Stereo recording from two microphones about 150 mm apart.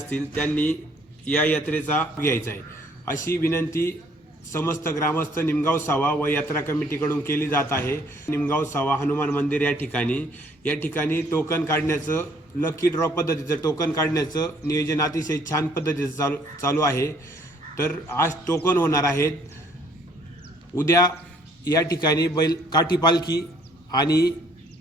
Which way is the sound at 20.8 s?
20° left (ahead or behind).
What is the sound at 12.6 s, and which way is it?
A man's voice, 15° left (ahead or behind).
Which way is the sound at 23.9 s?
25° left (ahead or behind).